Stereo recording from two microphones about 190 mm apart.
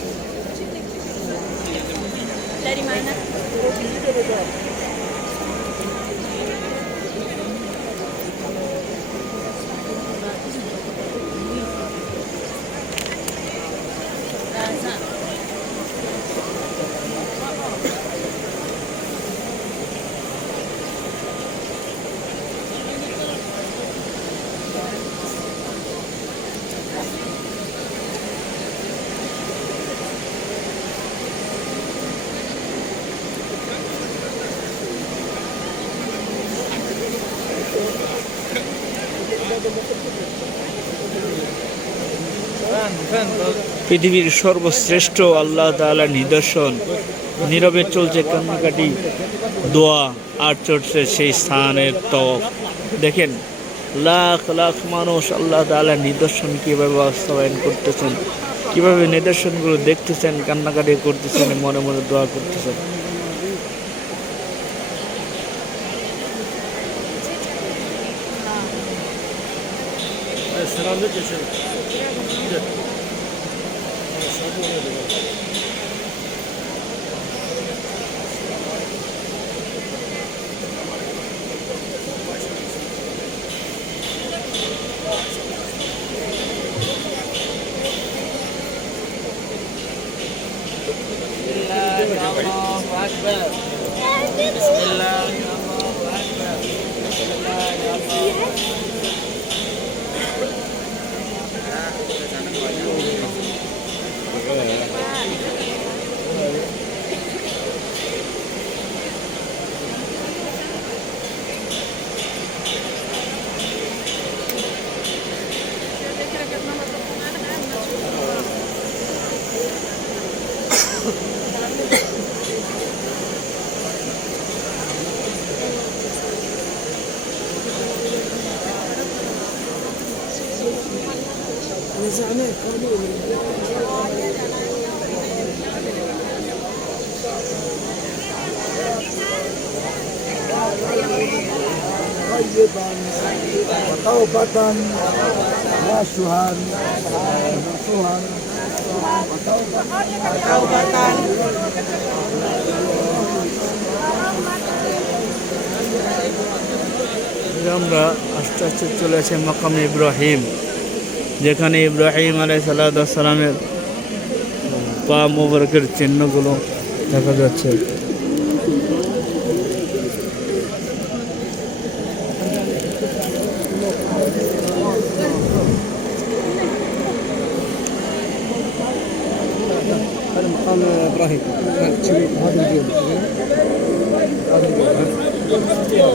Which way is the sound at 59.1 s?
5° left (ahead or behind).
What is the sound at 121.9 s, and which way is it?
Hiccup, 65° left (ahead or behind).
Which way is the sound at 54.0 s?
5° left (ahead or behind).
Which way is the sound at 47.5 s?
Centre (ahead or behind).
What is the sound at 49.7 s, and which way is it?
Speech, 10° left (ahead or behind).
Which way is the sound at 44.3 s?
5° right (ahead or behind).